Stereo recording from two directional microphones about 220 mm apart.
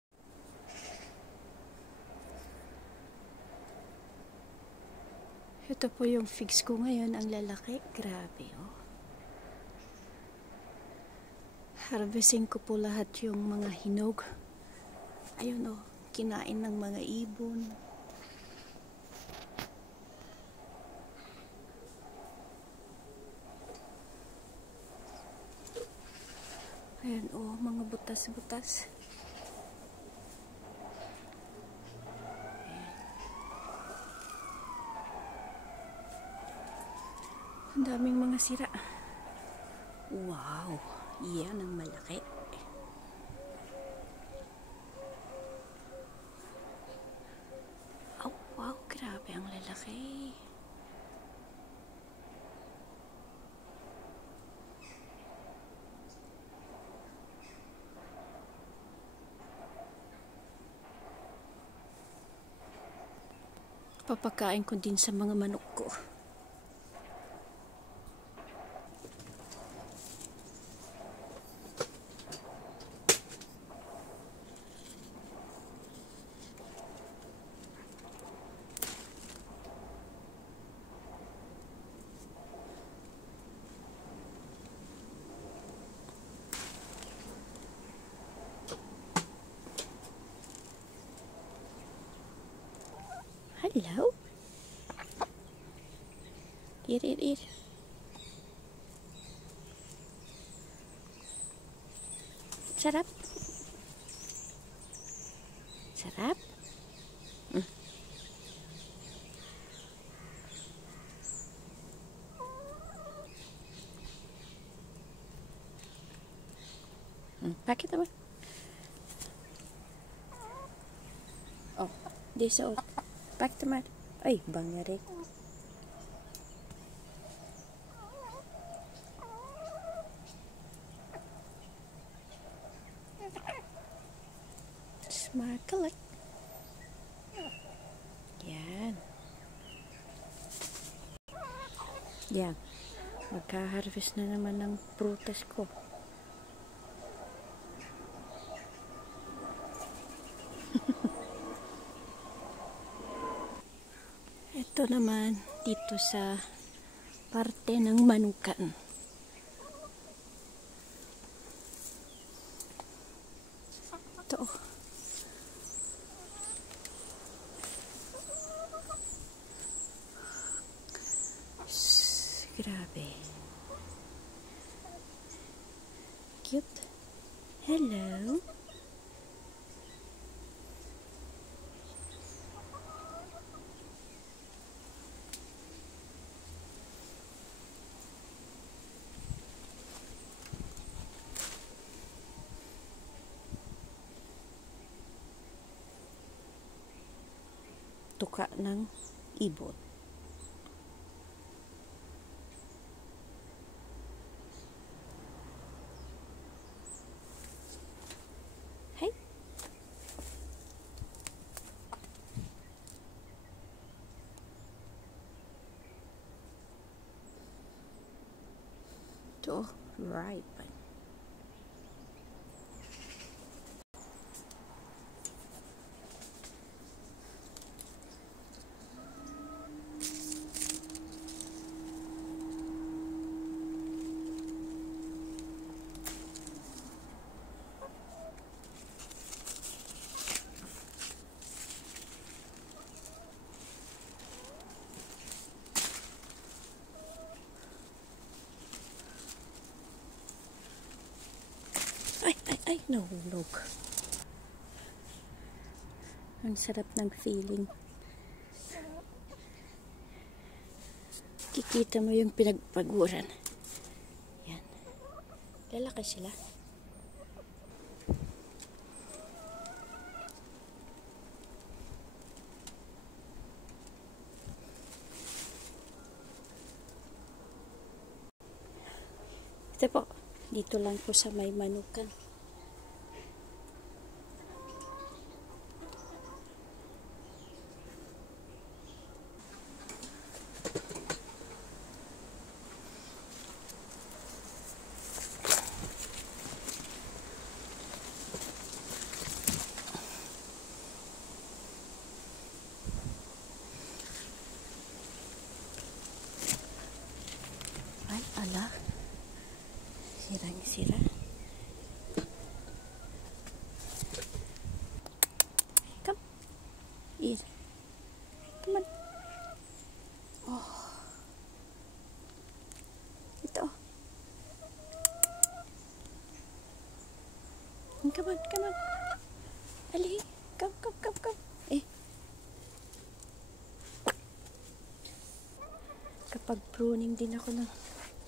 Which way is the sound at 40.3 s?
5° right (ahead or behind).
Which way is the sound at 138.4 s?
5° right (ahead or behind).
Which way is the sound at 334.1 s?
10° right (ahead or behind).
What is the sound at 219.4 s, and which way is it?
Speech, 15° left (ahead or behind).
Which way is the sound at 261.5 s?
Centre (ahead or behind).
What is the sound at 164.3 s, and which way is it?
Speech, 20° left (ahead or behind).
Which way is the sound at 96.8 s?
5° right (ahead or behind).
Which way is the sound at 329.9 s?
Centre (ahead or behind).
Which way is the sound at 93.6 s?
5° right (ahead or behind).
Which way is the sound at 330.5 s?
Centre (ahead or behind).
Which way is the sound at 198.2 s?
10° left (ahead or behind).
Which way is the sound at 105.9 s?
5° right (ahead or behind).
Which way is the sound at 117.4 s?
5° right (ahead or behind).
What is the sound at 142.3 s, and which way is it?
Speech, 10° left (ahead or behind).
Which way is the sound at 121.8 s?
20° right (ahead or behind).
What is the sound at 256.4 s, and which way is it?
Speech, 10° left (ahead or behind).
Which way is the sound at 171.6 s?
15° left (ahead or behind).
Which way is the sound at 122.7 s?
10° left (ahead or behind).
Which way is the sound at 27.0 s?
5° left (ahead or behind).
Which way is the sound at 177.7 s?
5° left (ahead or behind).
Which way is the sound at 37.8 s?
5° right (ahead or behind).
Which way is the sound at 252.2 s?
30° right (ahead or behind).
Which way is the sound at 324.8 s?
10° right (ahead or behind).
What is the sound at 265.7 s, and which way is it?
Speech, centre (ahead or behind).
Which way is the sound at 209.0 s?
5° left (ahead or behind).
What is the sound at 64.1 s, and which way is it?
Speech, centre (ahead or behind).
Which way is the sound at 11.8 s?
5° left (ahead or behind).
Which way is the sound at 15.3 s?
5° left (ahead or behind).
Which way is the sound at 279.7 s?
10° left (ahead or behind).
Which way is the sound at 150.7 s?
5° left (ahead or behind).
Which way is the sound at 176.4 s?
20° left (ahead or behind).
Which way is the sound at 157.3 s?
10° right (ahead or behind).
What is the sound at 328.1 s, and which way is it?
Speech, centre (ahead or behind).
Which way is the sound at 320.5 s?
15° right (ahead or behind).